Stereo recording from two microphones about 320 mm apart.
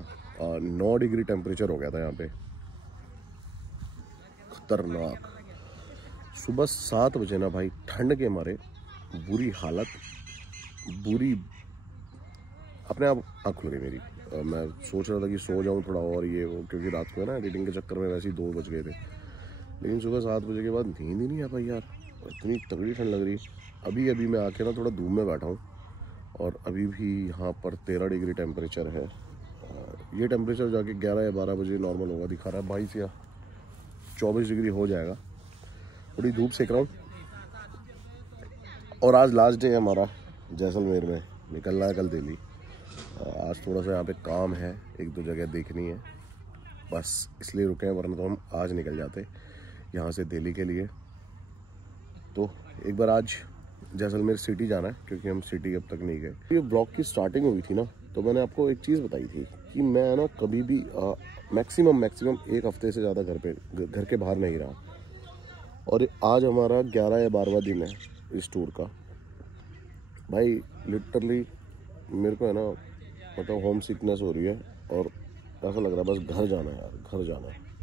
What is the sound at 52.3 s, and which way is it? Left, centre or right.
Speech, centre.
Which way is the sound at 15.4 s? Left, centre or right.
Right.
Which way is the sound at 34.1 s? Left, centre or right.
Centre.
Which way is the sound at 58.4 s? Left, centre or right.
Centre.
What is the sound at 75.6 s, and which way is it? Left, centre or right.
Speech, centre.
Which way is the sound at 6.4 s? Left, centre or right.
Centre.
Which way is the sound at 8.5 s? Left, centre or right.
Right.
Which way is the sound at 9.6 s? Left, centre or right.
Right.